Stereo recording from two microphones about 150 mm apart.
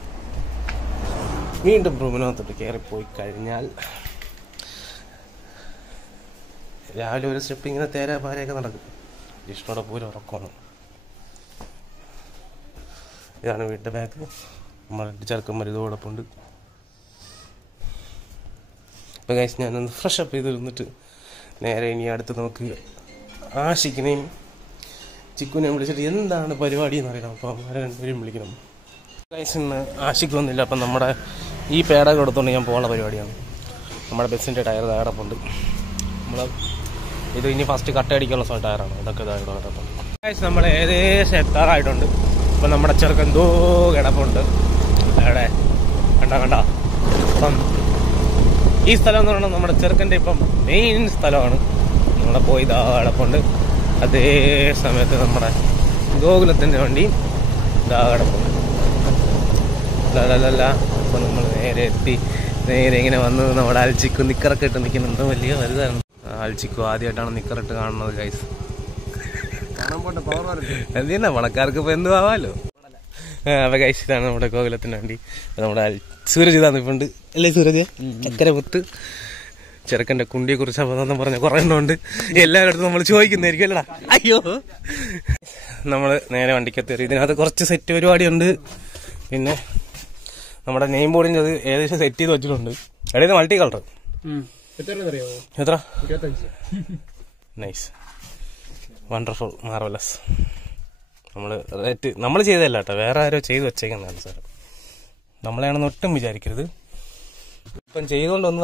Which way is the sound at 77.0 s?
50° left (ahead or behind).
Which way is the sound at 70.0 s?
15° right (ahead or behind).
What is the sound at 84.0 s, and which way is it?
A man's voice, 25° left (ahead or behind).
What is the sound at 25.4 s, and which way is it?
A man's voice, 25° right (ahead or behind).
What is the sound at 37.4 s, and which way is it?
Speech, centre (ahead or behind).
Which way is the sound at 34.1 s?
15° right (ahead or behind).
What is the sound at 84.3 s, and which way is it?
Speech, 35° left (ahead or behind).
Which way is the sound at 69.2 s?
5° left (ahead or behind).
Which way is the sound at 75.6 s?
30° left (ahead or behind).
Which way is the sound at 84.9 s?
5° left (ahead or behind).